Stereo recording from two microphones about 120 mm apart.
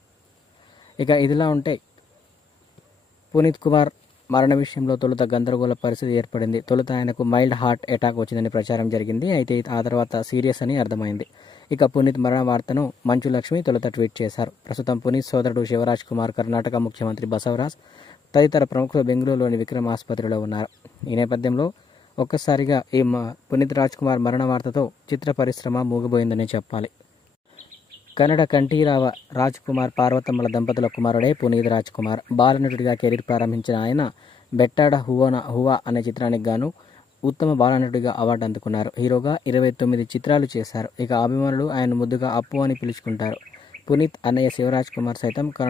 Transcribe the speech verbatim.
ఇక ఇదిలా ఉంటే పునీత్ కుమార్ మరణ విషయంలో తొలుత గందరగోళ పరిస్థితి ఏర్పడింది. తొలుత ఆయనకు మైల్డ్ హార్ట్ అటాక్ వచ్చిందని ప్రచారం జరిగింది. అయితే ఆ తర్వాత సీరియస్ అని అర్థమైంది. ఇక పునీత్ మరణ వార్తను మంచు లక్ష్మి తొలుత ట్వీట్ చేశారు. ప్రస్తుతం పునీత్ సోదరుడు శివరాజ్ కుమార్, కర్ణాటక ముఖ్యమంత్రి బసవరాజ్ తదితర ప్రముఖులు బెంగళూరులోని విక్రమ్ ఆసుపత్రిలో ఉన్నారు. ఈ నేపథ్యంలో ఒక్కసారిగా ఈ పునీత్ రాజ్ కుమార్ మరణ వార్తతో చిత్ర పరిశ్రమ మూగిపోయిందని చెప్పాలి. కన్నడ కంఠీరావ రాజ్ కుమార్ పార్వతమ్మల దంపతుల కుమారుడే పునీత్ రాజ్ కుమార్. బాలనటుడిగా కెరీర్ ప్రారంభించిన ఆయన బెట్టాడ హువన హువా అనే చిత్రానికి గాను ఉత్తమ బాలనటుడిగా అవార్డు అందుకున్నారు. హీరోగా ఇరవై తొమ్మిది చిత్రాలు చేశారు. ఇక అభిమానులు ఆయన ముద్దుగా అప్పు అని పిలుచుకుంటారు. పునీత్ అన్నయ్య శివరాజ్ కుమార్ సైతం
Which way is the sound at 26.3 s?
50° left (ahead or behind).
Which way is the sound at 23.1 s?
30° left (ahead or behind).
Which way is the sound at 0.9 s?
40° left (ahead or behind).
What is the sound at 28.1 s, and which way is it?
Speech, 40° left (ahead or behind).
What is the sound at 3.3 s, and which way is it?
Speech, 35° left (ahead or behind).